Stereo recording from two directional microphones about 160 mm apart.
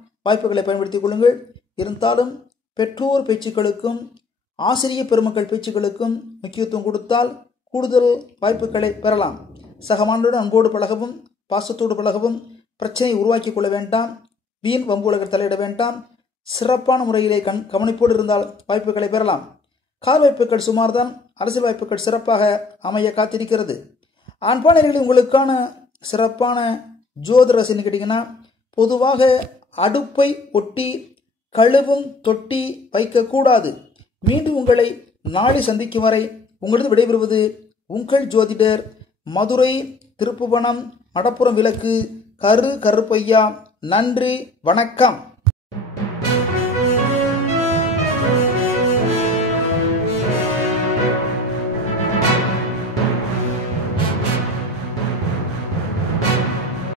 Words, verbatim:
வாய்ப்புகளை பயன்படுத்திக் கொள்ளுங்கள். இருந்தாலும் பெற்றோர் பேச்சுக்களுக்கும் ஆசிரிய பெருமக்கள் பேச்சுக்களுக்கும் முக்கியத்துவம் கொடுத்தால் கூடுதல் வாய்ப்புகளை பெறலாம். சக மாணவருடன் அன்போடு பழகவும் பாசத்தோடு பழகவும் பிரச்சனையை உருவாக்கி கொள்ள வேண்டாம். வீண் வம்புலகர் தலையிட வேண்டாம். சிறப்பான முறையிலே கண் கவனிப்போடு இருந்தால் வாய்ப்புகளை பெறலாம். கால் வாய்ப்புகள் சுமார்தான். அரசியல் வாய்ப்புகள் சிறப்பாக அமைய காத்திருக்கிறது. ஆண்பாளர்களில் உங்களுக்கான சிறப்பான ஜோதிட ராசின்னு கேட்டிங்கன்னா, பொதுவாக அடுப்பை ஒட்டி கழுவும் தொட்டி வைக்கக்கூடாது. மீண்டும் உங்களை நாளை சந்திக்கும் வரை உங்களது விடைபெறுவது உங்கள் ஜோதிடர் மதுரை திருப்புவனம் மடப்புறம் விளக்கு கரு கருப்பையா. நன்றி, வணக்கம்.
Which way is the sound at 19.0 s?
35° left (ahead or behind).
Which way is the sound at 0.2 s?
30° left (ahead or behind).